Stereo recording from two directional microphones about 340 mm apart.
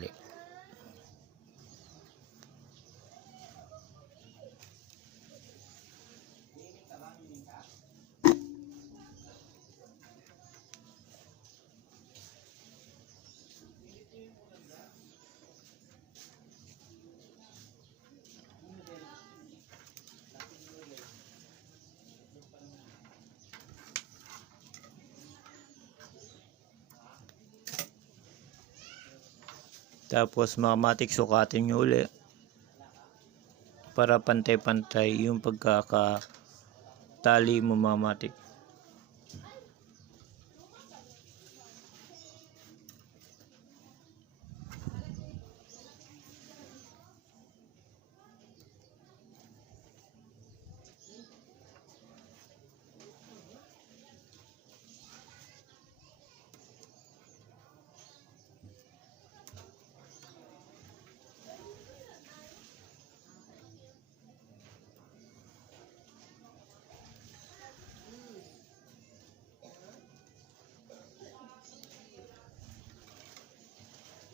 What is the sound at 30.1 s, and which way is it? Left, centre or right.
Speech, left.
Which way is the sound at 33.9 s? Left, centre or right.
Left.